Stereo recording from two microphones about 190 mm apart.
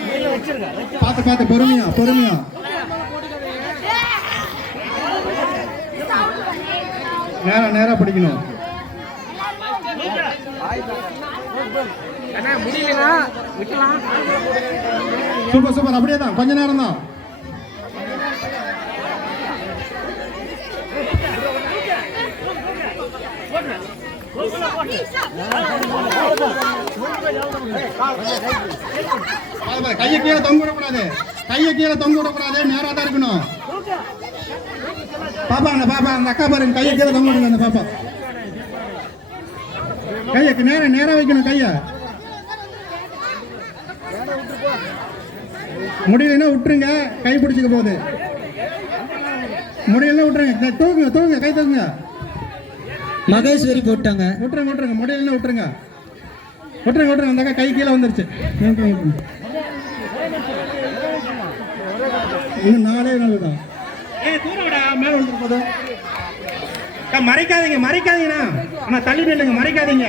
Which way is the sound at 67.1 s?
10° right (ahead or behind).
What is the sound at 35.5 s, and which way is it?
A man's voice, 15° right (ahead or behind).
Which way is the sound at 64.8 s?
55° left (ahead or behind).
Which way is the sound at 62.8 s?
75° left (ahead or behind).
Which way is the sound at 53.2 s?
65° left (ahead or behind).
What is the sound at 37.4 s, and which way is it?
A man's voice, 65° left (ahead or behind).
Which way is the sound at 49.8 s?
60° left (ahead or behind).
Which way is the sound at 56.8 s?
65° left (ahead or behind).